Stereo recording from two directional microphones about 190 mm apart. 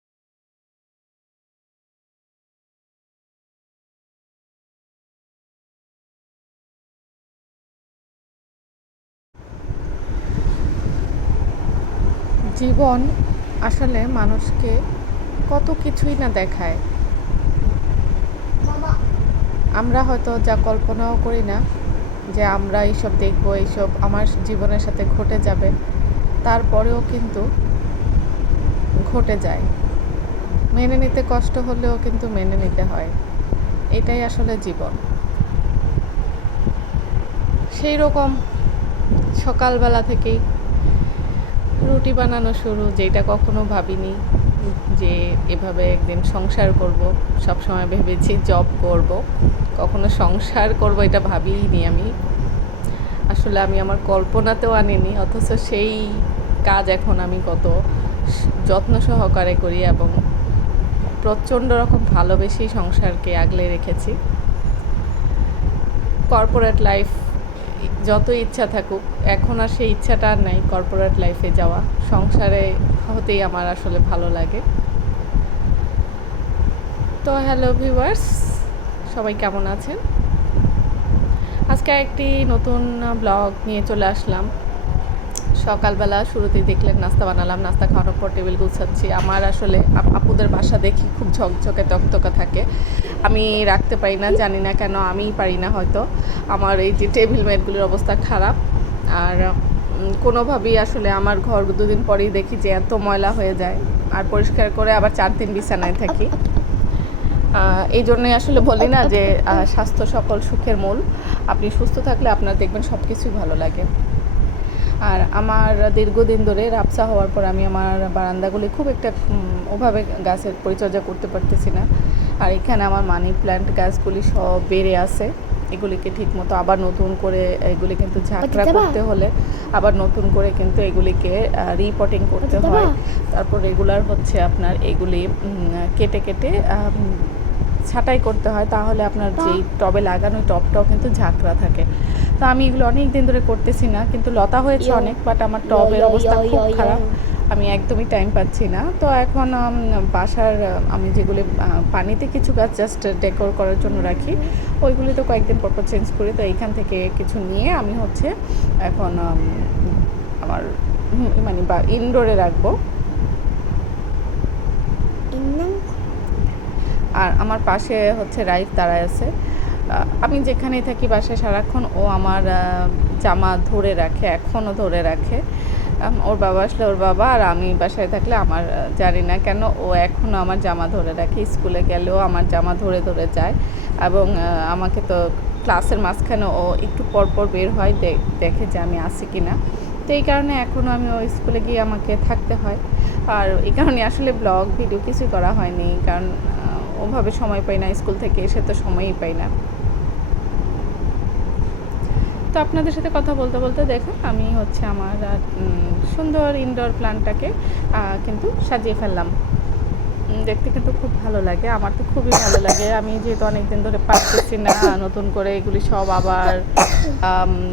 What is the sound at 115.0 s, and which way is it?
Speech, 20° right (ahead or behind).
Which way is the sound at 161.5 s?
15° right (ahead or behind).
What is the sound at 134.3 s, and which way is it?
A woman's voice, 5° right (ahead or behind).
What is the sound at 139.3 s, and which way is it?
A woman's voice, 40° right (ahead or behind).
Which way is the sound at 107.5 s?
25° right (ahead or behind).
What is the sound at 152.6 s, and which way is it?
Speech, 20° right (ahead or behind).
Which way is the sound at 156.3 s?
15° right (ahead or behind).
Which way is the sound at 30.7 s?
25° right (ahead or behind).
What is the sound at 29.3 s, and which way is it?
Speech, 25° right (ahead or behind).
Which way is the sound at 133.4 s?
20° right (ahead or behind).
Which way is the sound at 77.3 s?
25° right (ahead or behind).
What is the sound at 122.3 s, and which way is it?
Speech, 20° right (ahead or behind).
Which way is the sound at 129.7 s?
15° right (ahead or behind).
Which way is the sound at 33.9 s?
25° right (ahead or behind).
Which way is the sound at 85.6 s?
25° right (ahead or behind).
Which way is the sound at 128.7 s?
40° right (ahead or behind).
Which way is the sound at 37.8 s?
25° right (ahead or behind).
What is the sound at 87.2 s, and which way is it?
Speech, 20° right (ahead or behind).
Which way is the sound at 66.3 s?
25° right (ahead or behind).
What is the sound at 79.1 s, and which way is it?
Speech, 25° right (ahead or behind).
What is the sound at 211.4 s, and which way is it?
Speech, 10° right (ahead or behind).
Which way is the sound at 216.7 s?
15° right (ahead or behind).